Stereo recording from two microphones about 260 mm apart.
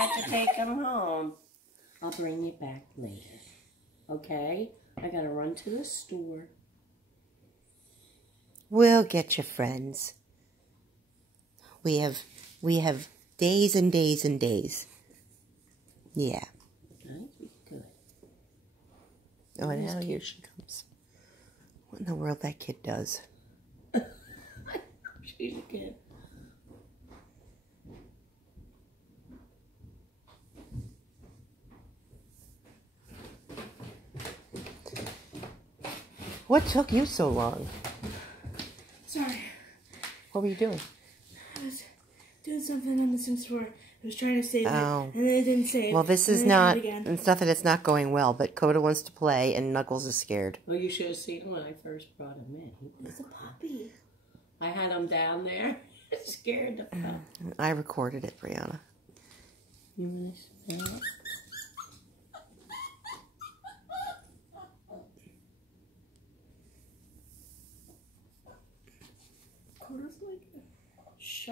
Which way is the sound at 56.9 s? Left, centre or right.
Centre.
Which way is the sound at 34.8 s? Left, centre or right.
Centre.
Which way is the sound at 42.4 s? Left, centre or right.
Left.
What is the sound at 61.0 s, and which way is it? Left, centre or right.
Dog, left.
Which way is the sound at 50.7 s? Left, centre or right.
Left.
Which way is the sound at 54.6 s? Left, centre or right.
Left.